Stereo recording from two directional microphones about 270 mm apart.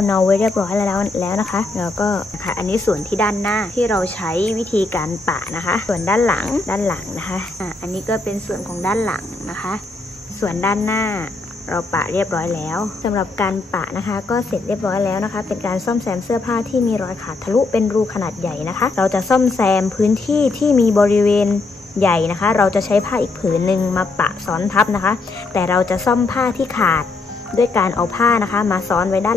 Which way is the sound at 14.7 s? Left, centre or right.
Centre.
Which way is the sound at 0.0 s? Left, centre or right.
Centre.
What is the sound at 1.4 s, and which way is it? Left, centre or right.
Cricket, centre.